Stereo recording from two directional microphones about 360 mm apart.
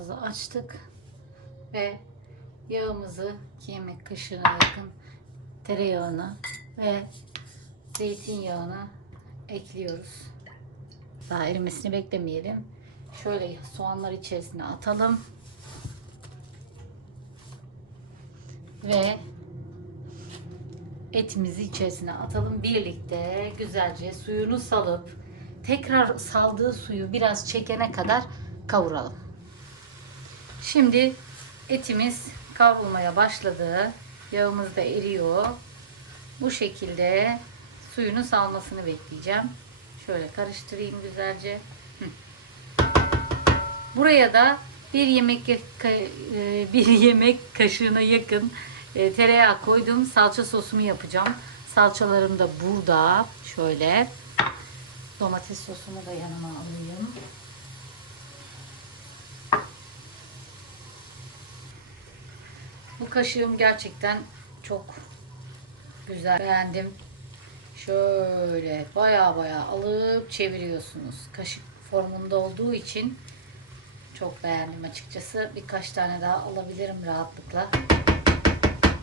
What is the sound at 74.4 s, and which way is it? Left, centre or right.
Speech, right.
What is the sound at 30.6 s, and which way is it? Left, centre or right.
A woman's voice, right.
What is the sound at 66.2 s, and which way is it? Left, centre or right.
A woman's voice, right.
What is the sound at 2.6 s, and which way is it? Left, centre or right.
A woman's voice, right.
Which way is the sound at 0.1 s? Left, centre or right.
Right.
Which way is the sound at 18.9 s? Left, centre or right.
Centre.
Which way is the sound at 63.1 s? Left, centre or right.
Right.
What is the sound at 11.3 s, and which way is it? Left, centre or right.
A woman's voice, right.